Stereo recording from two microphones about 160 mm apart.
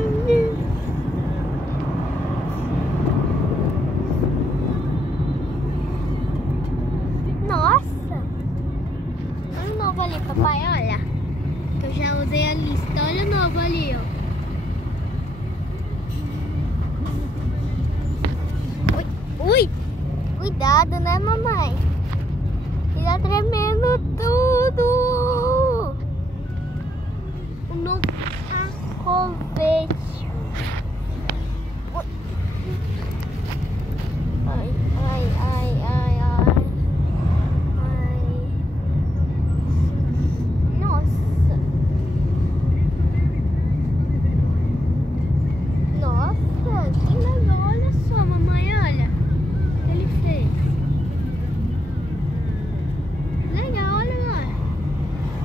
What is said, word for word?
Nossa! Olha o novo ali, papai, olha. Que eu já usei a lista. Olha o novo ali, ó. Ui! Ui! Cuidado, né, mamãe? Ele tá tremendo tudo! O novo Corvette. Ai, ai, ai, ai, ai. Ai. Nossa. Nossa, que legal. Olha só, mamãe, olha. Ele fez.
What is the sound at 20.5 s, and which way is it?
Speech, 20° left (ahead or behind).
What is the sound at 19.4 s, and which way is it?
Vehicle, 80° left.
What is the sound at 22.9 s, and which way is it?
Speech, 25° left (ahead or behind).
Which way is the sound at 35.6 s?
10° left (ahead or behind).